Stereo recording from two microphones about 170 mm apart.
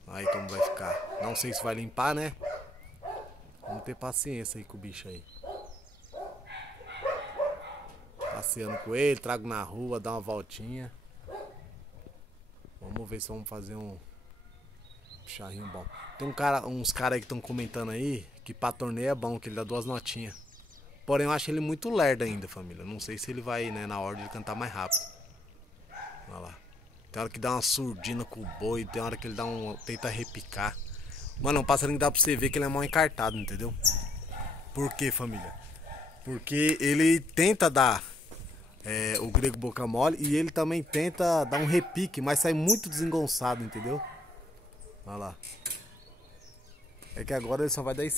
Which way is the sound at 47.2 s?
Centre (ahead or behind).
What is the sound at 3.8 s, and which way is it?
Speech, 5° right (ahead or behind).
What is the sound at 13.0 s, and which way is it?
Speech, 10° right (ahead or behind).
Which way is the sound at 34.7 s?
Centre (ahead or behind).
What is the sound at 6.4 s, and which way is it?
Bow-wow, 90° right.